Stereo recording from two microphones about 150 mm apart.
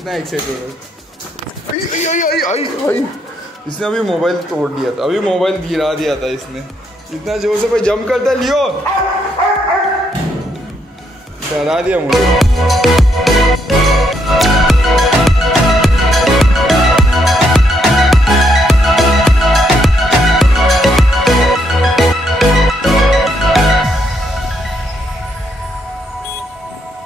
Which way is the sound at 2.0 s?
65° left (ahead or behind).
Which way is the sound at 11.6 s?
5° right (ahead or behind).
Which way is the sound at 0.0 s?
Centre (ahead or behind).